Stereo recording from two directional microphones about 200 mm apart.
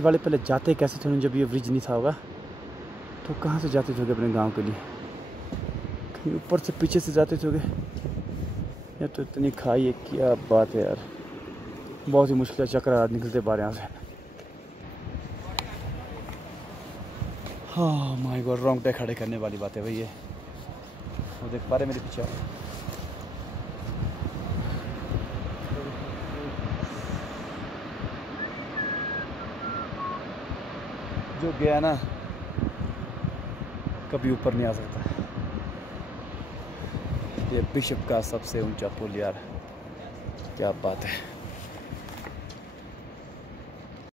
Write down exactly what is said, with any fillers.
वाले पहले जाते कैसे थे जब ये ब्रिज नहीं था होगा तो कहाँ से जाते थे अपने गांव के लिए? कहीं ऊपर से पीछे से जाते थे या तो इतनी खाई है, क्या बात है यार, बहुत ही मुश्किल चक्कर आज निकलते बाहर यहाँ से। हाँ माय गॉड, रोंगटे खड़े करने वाली बात है भाई ये। वो देख पा रहे मेरे पीछे, जो गया ना कभी ऊपर नहीं आ सकता। ये बिशप का सबसे ऊंचा पुल यार, क्या बात है।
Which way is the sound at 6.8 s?
5° right (ahead or behind).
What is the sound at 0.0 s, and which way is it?
Speech, 5° right (ahead or behind).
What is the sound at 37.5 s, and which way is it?
Speech, 15° left (ahead or behind).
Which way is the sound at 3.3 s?
5° right (ahead or behind).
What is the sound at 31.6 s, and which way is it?
Speech, 15° left (ahead or behind).